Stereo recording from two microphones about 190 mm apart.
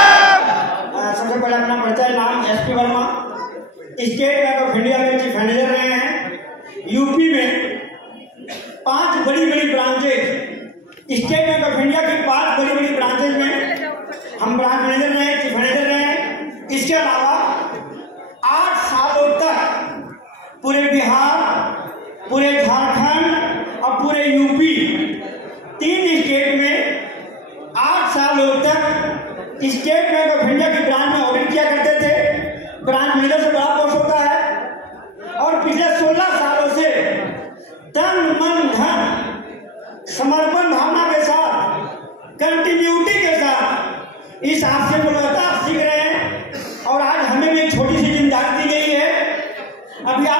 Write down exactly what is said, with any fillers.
सबसे पहले अपना परिचय, नाम S P Verma, state bank of India में चीफ मैनेजर रहे हैं। यूपी में पांच बड़ी बड़ी branches, state bank of India की पांच बड़ी बड़ी ब्रांचेज में हम ब्रांच मैनेजर रहे, चीफ मैनेजर रहे हैं। इसके अलावा आठ सालों तक पूरे बिहार, पूरे झारखंड और पूरे यूपी, तीन स्टेट में आठ सालों तक स्टेट बैंक ऑफ इंडिया की ब्रांच में ऑडिट किया करते थे। ब्रांच मैनेजर से बड़ा पोस्ट होता है और पिछले सोलह सालों से तन मन धन समर्पण भावना के साथ, कंटिन्यूटी के साथ इस हादसे को लगातार सीख रहे हैं। और आज हमें भी एक छोटी सी जिम्मेदारी दी गई है। अभी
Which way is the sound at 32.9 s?
35° left (ahead or behind).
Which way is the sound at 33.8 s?
35° left (ahead or behind).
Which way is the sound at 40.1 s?
35° left (ahead or behind).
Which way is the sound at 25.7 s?
35° left (ahead or behind).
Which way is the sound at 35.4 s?
30° left (ahead or behind).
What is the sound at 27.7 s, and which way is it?
Music, 35° left (ahead or behind).